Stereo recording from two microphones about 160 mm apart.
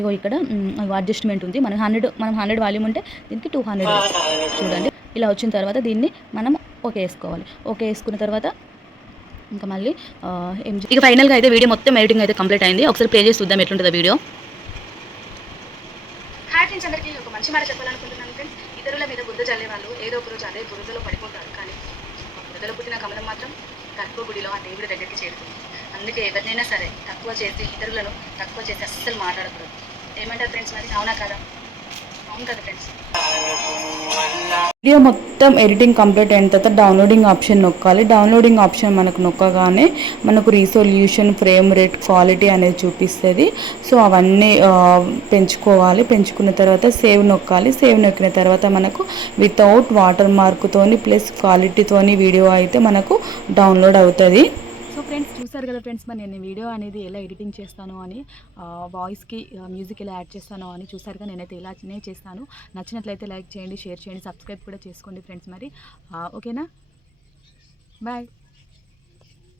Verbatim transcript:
ఇక్కడ అడ్జస్ట్మెంట్ ఉంది. మనం హండ్రెడ్ మనం హండ్రెడ్ వాల్యూమ్ ఉంటే దీనికి టూ హండ్రెడ్ చూడండి. ఇలా వచ్చిన తర్వాత దీన్ని మనం ఓకే వేసుకోవాలి. ఓకే వేసుకున్న తర్వాత ఇంకా మళ్ళీ ఏం ఇక ఫైనల్గా అయితే వీడియో మొత్తం ఎడిటింగ్ అయితే కంప్లీట్ అయింది. ఒకసారి ప్లే చేసి చూద్దాం ఎట్లుంటుందో వీడియో. హాయ్ ఫ్రెండ్స్, అందరికీ ఒక మంచి మాట చెప్పాలనుకుంటున్నాను ఫ్రెండ్స్. ఇతరుల మీద బురద చల్లే వాళ్ళు ఏదో ఒక రోజు అదే బురదలో పడిపోతారు. కానీ బురదలో పుట్టిన కమలం మాత్రం తక్కువ గుడిలో ఆ దేవుడి దగ్గరికి చేరుతుంది. అందుకే ఎవరినైనా సరే తక్కువ చేసి ఇతరులను తక్కువ చేసి అస్సలు మాట్లాడకూడదు. ఏమంటారు ఫ్రెండ్స్? మరి అవునా కదా? అవును కదా ఫ్రెండ్స్. వీడియో మొత్తం ఎడిటింగ్ కంప్లీట్ అయిన తర్వాత డౌన్లోడింగ్ ఆప్షన్ నొక్కాలి. డౌన్లోడింగ్ ఆప్షన్ మనకు నొక్కగానే మనకు రీసొల్యూషన్, ఫ్రేమ్ రేట్, క్వాలిటీ అనేది చూపిస్తుంది. సో అవన్నీ పెంచుకోవాలి. పెంచుకున్న తర్వాత సేవ్ నొక్కాలి. సేవ్ నొక్కిన తర్వాత మనకు వితౌట్ వాటర్ మార్క్తోని ప్లస్ క్వాలిటీతోని వీడియో అయితే మనకు డౌన్లోడ్ అవుతుంది. సో ఫ్రెండ్స్ చూసారు కదా ఫ్రెండ్స్, మరి నేను వీడియో అనేది ఎలా ఎడిటింగ్ చేస్తాను అని, వాయిస్కి మ్యూజిక్ ఎలా యాడ్ చేస్తాను అని చూసారుగా. నేనైతే ఇలానే చేస్తాను. నచ్చినట్లయితే లైక్ చేయండి, షేర్ చేయండి, సబ్స్క్రైబ్ కూడా చేసుకోండి ఫ్రెండ్స్. మరి ఓకేనా? బాయ్.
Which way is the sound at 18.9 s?
5° left (ahead or behind).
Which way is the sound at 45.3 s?
30° right (ahead or behind).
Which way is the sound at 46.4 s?
25° right (ahead or behind).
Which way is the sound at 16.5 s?
5° left (ahead or behind).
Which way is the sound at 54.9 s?
10° left (ahead or behind).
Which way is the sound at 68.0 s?
10° left (ahead or behind).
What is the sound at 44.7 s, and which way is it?
Speech, 5° right (ahead or behind).